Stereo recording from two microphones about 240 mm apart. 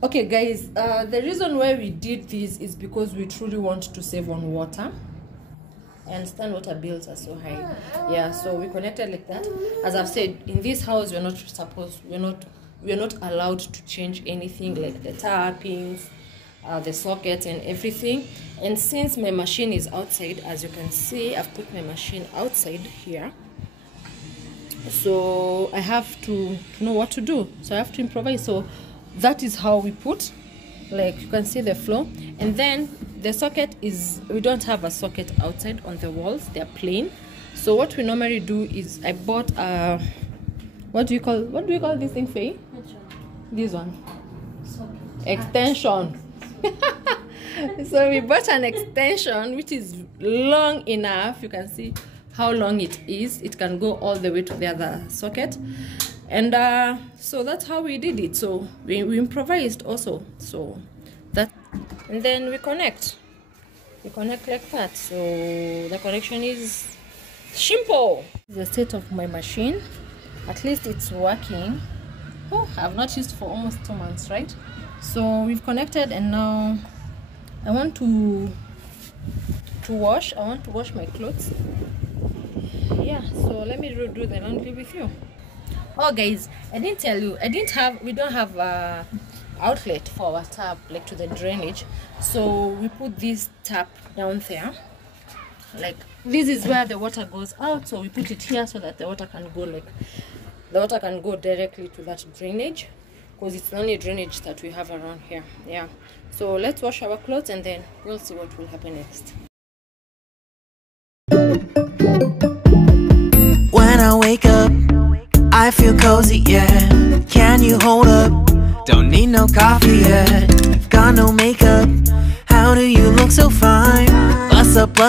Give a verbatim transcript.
Okay guys, uh the reason why we did this is because we truly want to save on water. I understand water bills are so high. Yeah, so we connected like that. As I've said, in this house we're not supposed we're not we're not allowed to change anything like the tappings, uh the sockets and everything. And since my machine is outside, as you can see, I've put my machine outside here, so I have to, to know what to do, so I have to improvise. So that is how we put, like you can see the flow. And then the socket is, we don't have a socket outside on the walls, they're plain. So what we normally do is, I bought a, what do you call what do you call this thing, Faye? This one, socket. Extension. So we bought an extension which is long enough. You can see how long it is. It can go all the way to the other socket. And uh, so that's how we did it. So we, we improvised also. So that, and then we connect. We connect like that. So the connection is simple. The state of my machine. At least it's working. Oh, I've not used for almost two months, right? So we've connected, and now I want to to wash. I want to wash my clothes. Yeah. So let me do the laundry with you. Oh guys, I didn't tell you, I didn't have, we don't have a outlet for our tap, like to the drainage. So we put this tap down there, like this is where the water goes out. So we put it here so that the water can go, like the water can go directly to that drainage, because it's the only drainage that we have around here. Yeah, so let's wash our clothes and then we'll see what will happen next. When I wake up, I feel cozy, yeah. Can you hold up? Don't need no coffee yet. Got no makeup. How do you look so fine? Bust up.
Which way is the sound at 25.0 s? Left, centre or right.
Right.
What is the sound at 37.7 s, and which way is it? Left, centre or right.
Speech, right.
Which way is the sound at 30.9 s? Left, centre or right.
Right.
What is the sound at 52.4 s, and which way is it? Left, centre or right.
Speech, right.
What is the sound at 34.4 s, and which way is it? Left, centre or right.
Speech, right.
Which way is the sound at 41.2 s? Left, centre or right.
Right.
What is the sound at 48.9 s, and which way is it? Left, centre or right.
Speech, right.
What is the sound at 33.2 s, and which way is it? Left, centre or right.
A woman's voice, right.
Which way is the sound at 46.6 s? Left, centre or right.
Centre.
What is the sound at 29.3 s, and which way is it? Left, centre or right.
Speech, right.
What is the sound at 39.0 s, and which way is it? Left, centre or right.
A woman's voice, right.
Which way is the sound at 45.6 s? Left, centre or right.
Centre.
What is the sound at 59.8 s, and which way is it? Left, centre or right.
Speech, right.